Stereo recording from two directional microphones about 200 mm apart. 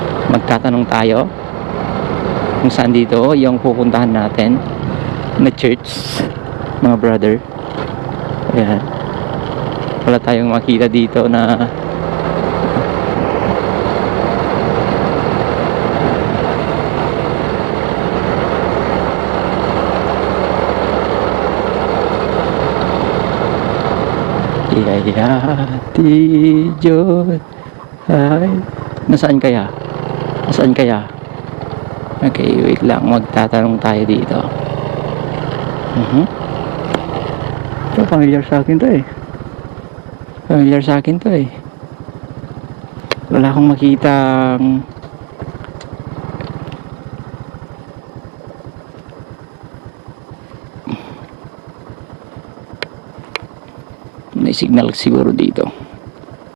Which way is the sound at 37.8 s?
25° right (ahead or behind).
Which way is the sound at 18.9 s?
20° right (ahead or behind).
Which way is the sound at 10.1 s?
15° right (ahead or behind).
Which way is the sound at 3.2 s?
20° right (ahead or behind).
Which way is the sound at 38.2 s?
20° right (ahead or behind).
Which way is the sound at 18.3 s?
20° right (ahead or behind).